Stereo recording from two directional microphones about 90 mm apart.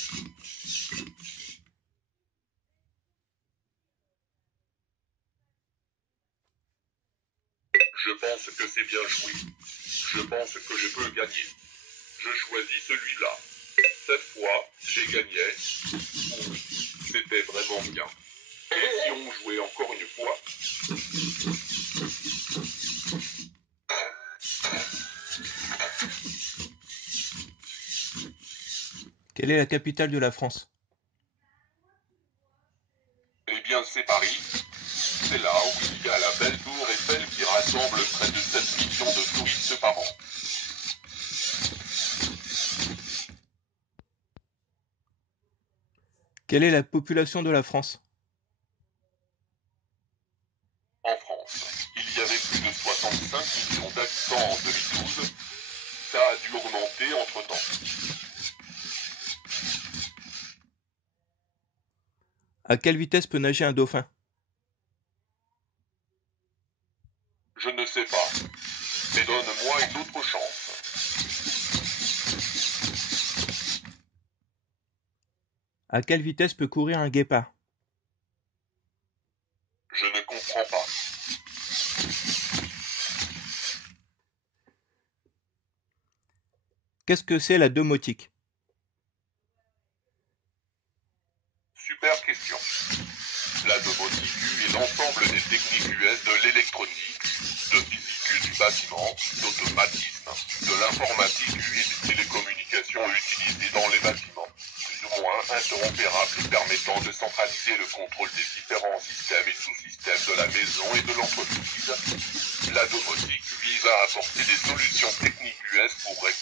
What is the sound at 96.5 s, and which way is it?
Speech, 20° left (ahead or behind).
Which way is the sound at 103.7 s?
Centre (ahead or behind).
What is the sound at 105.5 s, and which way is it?
Music, centre (ahead or behind).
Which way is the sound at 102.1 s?
10° left (ahead or behind).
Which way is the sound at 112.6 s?
5° left (ahead or behind).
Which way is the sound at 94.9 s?
30° left (ahead or behind).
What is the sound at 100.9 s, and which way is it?
Speech, centre (ahead or behind).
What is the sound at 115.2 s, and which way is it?
Speech, 5° left (ahead or behind).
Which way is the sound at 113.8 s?
15° left (ahead or behind).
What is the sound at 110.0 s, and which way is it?
Music, 10° left (ahead or behind).